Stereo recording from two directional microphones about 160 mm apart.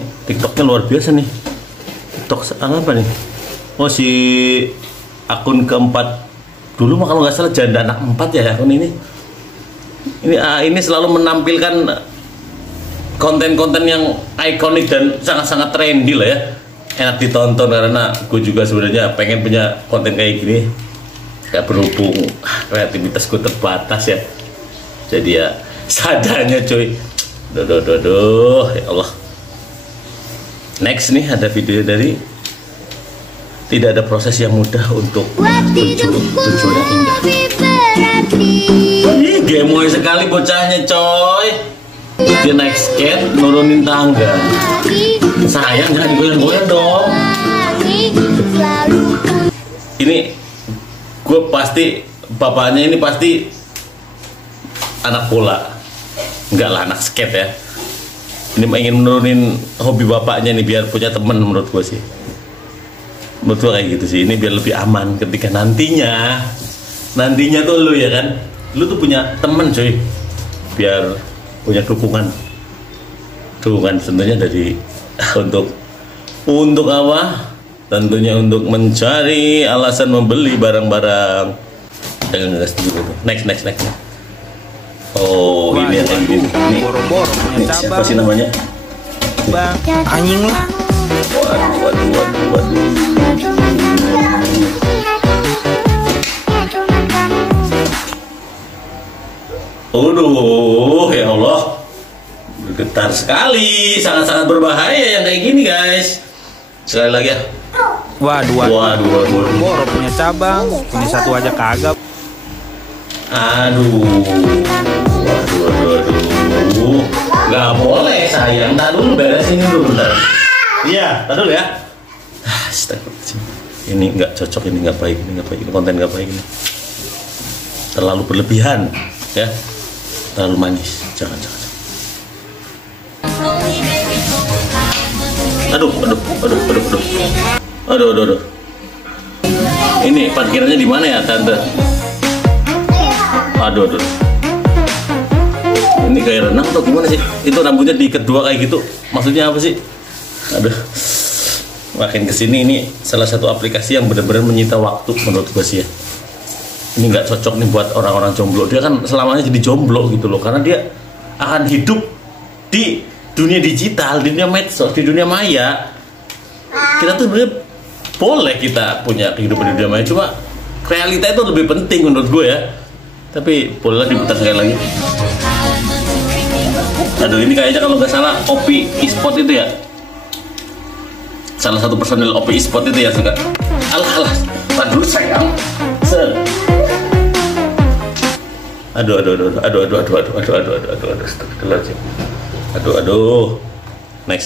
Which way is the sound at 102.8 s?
5° left (ahead or behind).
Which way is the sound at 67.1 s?
5° left (ahead or behind).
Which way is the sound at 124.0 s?
Centre (ahead or behind).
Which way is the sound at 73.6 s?
Centre (ahead or behind).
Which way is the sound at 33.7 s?
5° right (ahead or behind).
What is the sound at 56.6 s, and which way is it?
A man's voice, centre (ahead or behind).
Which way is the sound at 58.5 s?
Centre (ahead or behind).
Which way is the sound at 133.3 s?
Centre (ahead or behind).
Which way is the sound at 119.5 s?
Centre (ahead or behind).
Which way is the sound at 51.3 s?
Centre (ahead or behind).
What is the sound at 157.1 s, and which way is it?
Speech, centre (ahead or behind).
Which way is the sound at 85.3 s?
5° right (ahead or behind).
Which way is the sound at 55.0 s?
Centre (ahead or behind).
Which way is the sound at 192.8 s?
Centre (ahead or behind).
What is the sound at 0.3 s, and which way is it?
A man's voice, 10° right (ahead or behind).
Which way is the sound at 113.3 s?
5° left (ahead or behind).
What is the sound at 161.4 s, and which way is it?
Speech, centre (ahead or behind).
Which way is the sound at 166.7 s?
10° right (ahead or behind).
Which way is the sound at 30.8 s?
Centre (ahead or behind).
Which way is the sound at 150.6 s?
Centre (ahead or behind).